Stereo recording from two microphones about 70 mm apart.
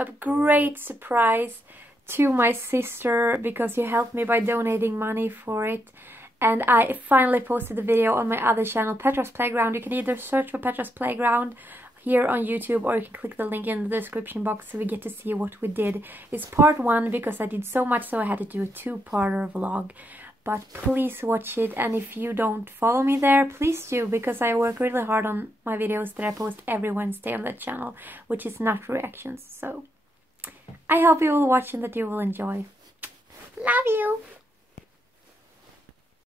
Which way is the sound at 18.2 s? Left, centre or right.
Right.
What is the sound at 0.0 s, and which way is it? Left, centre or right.
A woman's voice, right.